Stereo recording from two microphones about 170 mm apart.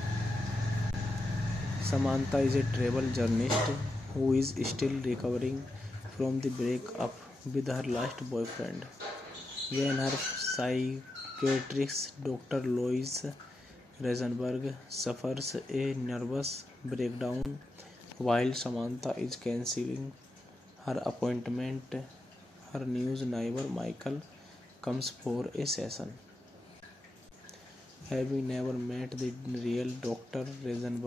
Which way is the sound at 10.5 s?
Centre (ahead or behind).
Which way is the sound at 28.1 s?
Centre (ahead or behind).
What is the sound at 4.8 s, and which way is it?
Speech, centre (ahead or behind).